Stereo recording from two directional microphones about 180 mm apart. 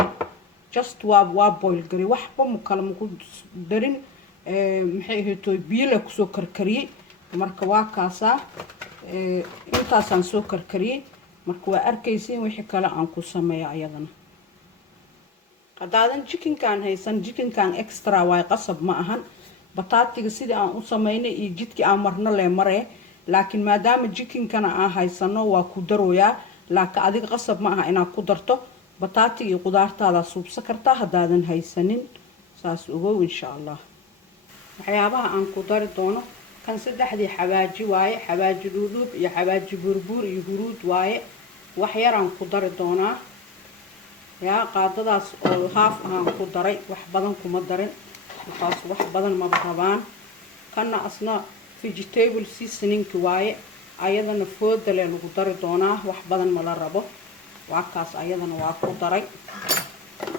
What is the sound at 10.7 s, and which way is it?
A woman's voice, 50° left (ahead or behind).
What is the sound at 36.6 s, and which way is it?
Speech, 55° left (ahead or behind).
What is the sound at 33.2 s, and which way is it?
Speech, 40° left (ahead or behind).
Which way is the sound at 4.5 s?
50° left (ahead or behind).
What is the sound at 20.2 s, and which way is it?
Speech, 40° left (ahead or behind).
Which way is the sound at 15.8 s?
40° left (ahead or behind).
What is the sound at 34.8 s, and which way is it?
Speech, 40° left (ahead or behind).